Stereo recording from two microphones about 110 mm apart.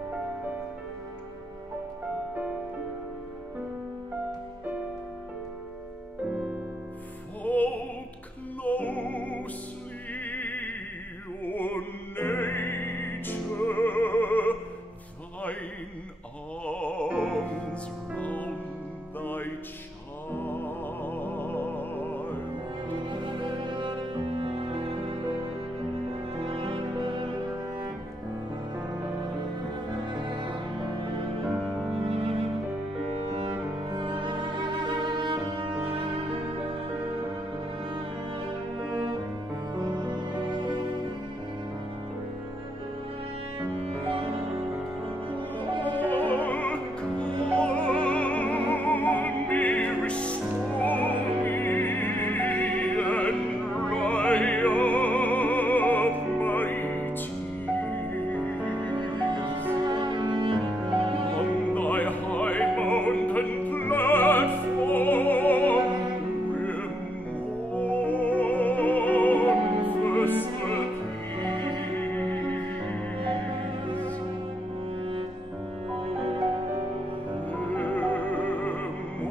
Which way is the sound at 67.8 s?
15° left (ahead or behind).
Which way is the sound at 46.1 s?
15° left (ahead or behind).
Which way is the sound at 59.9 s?
45° right (ahead or behind).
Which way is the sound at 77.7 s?
15° left (ahead or behind).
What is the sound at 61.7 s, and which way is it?
Music, 15° left (ahead or behind).